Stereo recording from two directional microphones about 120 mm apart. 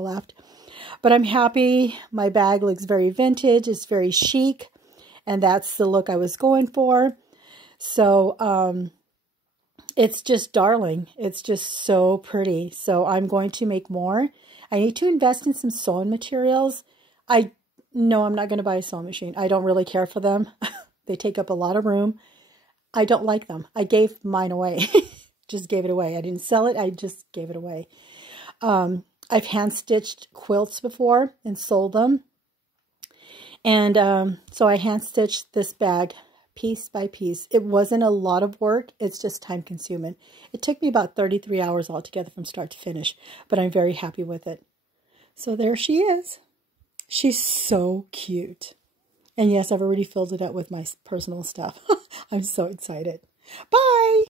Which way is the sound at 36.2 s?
35° right (ahead or behind).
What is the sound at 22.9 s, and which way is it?
Speech, 35° right (ahead or behind).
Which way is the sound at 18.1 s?
40° right (ahead or behind).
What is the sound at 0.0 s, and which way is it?
Speech, 35° right (ahead or behind).